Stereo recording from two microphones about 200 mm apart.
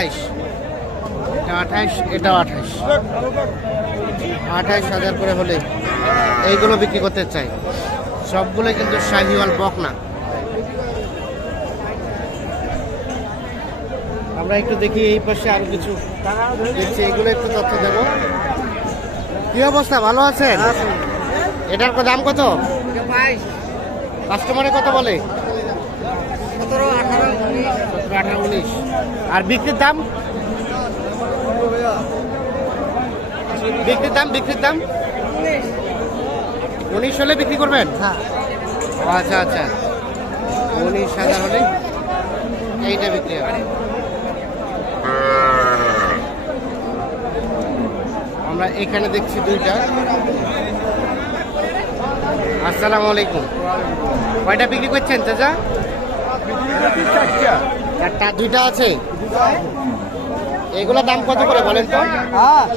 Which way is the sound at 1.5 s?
Centre (ahead or behind).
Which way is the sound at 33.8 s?
Centre (ahead or behind).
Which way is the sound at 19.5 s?
20° right (ahead or behind).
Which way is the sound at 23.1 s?
55° right (ahead or behind).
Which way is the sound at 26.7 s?
45° right (ahead or behind).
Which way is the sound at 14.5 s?
30° right (ahead or behind).